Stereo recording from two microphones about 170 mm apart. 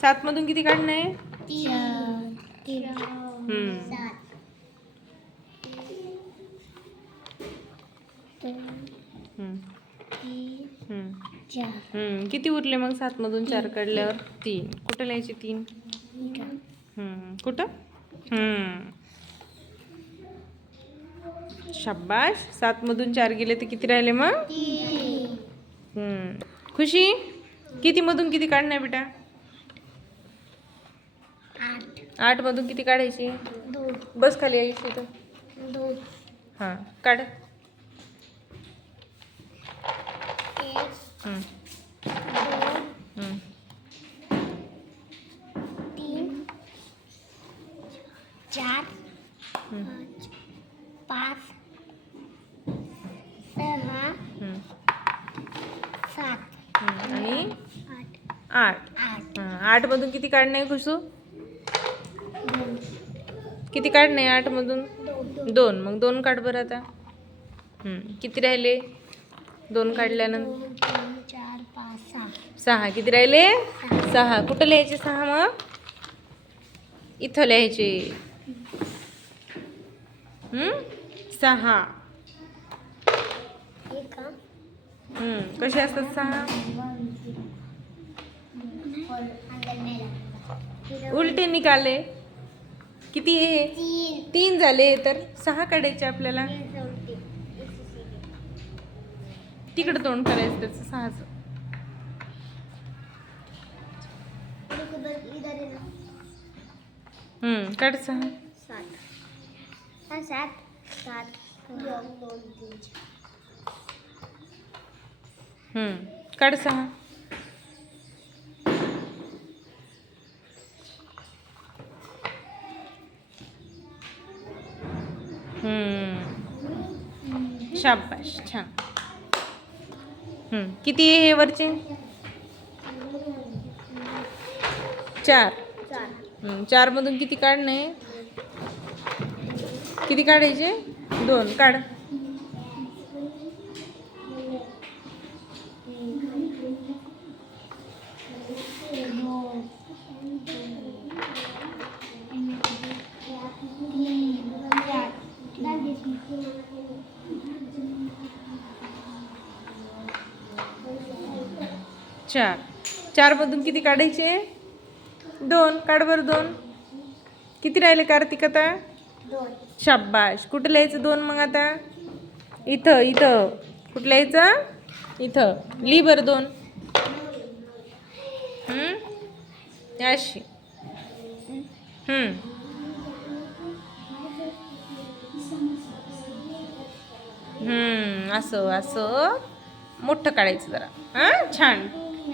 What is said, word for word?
सात मधून किती काढणं आहे? हम्म किती उरले मग सात मधून चार काढल्यावर? तीन. कुठं लिहायचे तीन? हम्म कुठं? हम्म शाबाश. सात मधून चार गेले तर किती राहिले मग? हम्म खुशी किती मधून किती काढणं आहे बेटा? आठ मधून किती काढायचे? बस खाली आयुष्य तर हां काढ. तीन चार पाच सहा सात आणि आठ. आठ आठ मधून किती काढणं आहे खुशू? किती काढणं आहे आठ मधून? दोन. मग दोन काढ बरं आता. किती राहिले दोन काढल्यानंतर? चार पाच सहा. सहा. किती राहिले? सहा. कुठं लिहायचे सहा मग? इथं लिहायचे. हम्म सहा. हम्म कसे असतात सहा? उलटे निकाले. किती आहे? तीन झाले तर सहा काढायचे आपल्याला. तिकडं तोंड करायचं त्याचं सहाचं. हम्म काढ सहा. सात सात सात दोन तीन. हम्म काढ सहा. हम्म शाबाश छान. हम्म किती आहे हे वरचे? चार. हम्म चार मधून किती काढणं आहे? किती काढायचे? दोन. काढ. चार. चार मधून किती काढायचे? दोन. काढ बरं दोन. किती राहिले कार्तिक आता? दोन. शाबाश. कुठं लिहायचं दोन मग आता? इथं. इथं कुठं लिहायचं? इथं. लिही बरं दोन. हम्म अशी. हम्म हम्म असं असं मोठं काढायचं जरा. हां छान.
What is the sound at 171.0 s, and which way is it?
Speech, 15° left (ahead or behind).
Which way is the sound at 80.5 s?
15° right (ahead or behind).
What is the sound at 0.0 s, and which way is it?
Speech, 10° left (ahead or behind).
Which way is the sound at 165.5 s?
15° left (ahead or behind).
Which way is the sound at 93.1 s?
10° right (ahead or behind).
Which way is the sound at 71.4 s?
35° left (ahead or behind).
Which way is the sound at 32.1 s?
5° left (ahead or behind).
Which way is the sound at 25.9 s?
10° left (ahead or behind).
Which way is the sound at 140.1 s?
20° left (ahead or behind).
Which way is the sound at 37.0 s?
Centre (ahead or behind).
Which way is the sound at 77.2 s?
Centre (ahead or behind).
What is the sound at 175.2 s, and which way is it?
A woman's voice, 25° left (ahead or behind).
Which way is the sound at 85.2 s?
15° right (ahead or behind).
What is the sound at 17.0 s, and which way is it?
Speech, 5° left (ahead or behind).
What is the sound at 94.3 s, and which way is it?
A woman's voice, 25° right (ahead or behind).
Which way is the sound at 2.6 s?
50° left (ahead or behind).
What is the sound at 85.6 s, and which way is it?
A woman's voice, 15° right (ahead or behind).